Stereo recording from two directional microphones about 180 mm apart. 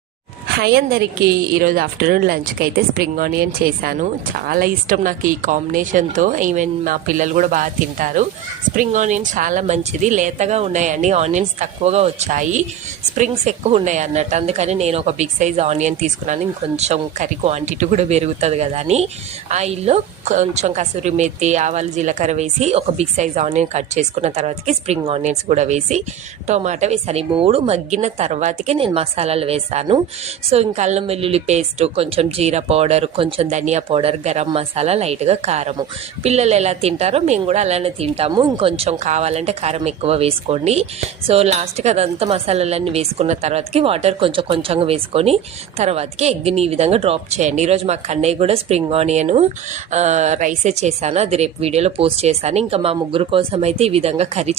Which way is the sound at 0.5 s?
65° right (ahead or behind).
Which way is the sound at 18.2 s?
35° right (ahead or behind).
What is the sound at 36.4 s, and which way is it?
A woman's voice, 35° right (ahead or behind).